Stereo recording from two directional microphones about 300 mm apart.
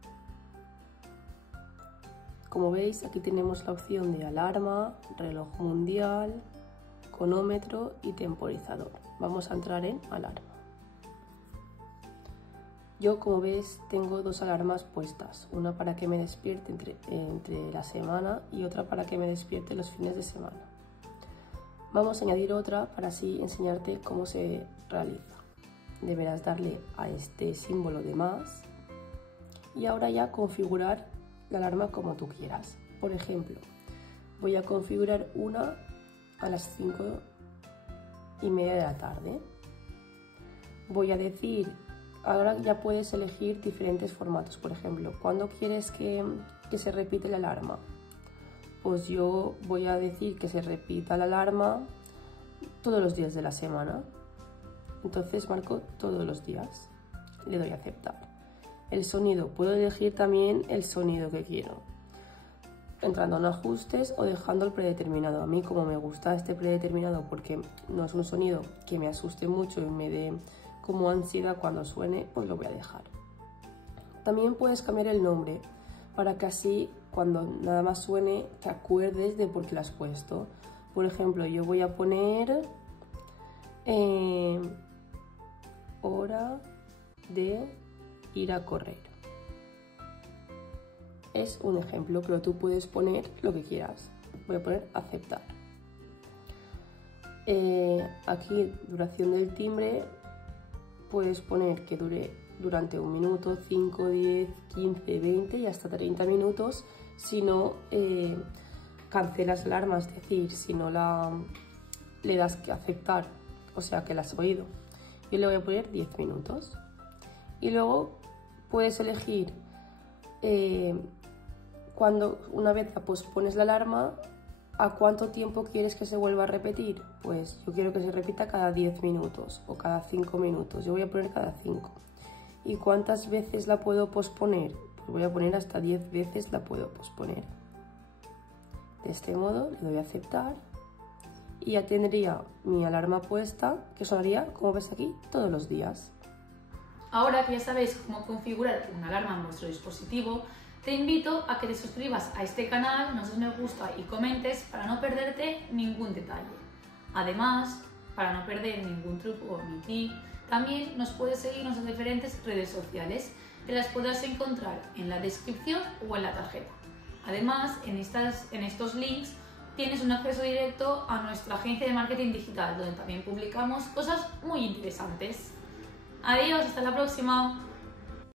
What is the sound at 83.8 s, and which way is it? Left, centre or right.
Speech, centre.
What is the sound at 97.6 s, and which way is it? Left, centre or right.
Speech, centre.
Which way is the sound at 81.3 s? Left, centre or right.
Centre.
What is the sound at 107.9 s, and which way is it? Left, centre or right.
Speech, centre.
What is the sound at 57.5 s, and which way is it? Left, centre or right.
Speech, centre.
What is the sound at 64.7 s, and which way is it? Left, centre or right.
Speech, centre.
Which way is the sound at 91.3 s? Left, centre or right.
Centre.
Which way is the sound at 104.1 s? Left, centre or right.
Centre.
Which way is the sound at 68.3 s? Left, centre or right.
Centre.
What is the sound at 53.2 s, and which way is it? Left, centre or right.
Speech, centre.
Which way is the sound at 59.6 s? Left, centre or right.
Centre.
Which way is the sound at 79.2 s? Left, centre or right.
Centre.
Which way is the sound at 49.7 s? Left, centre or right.
Centre.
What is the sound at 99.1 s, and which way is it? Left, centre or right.
Speech, centre.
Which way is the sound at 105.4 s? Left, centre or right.
Centre.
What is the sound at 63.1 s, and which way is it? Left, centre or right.
Speech, centre.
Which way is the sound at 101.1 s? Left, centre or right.
Centre.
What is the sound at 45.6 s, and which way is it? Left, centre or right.
Speech, centre.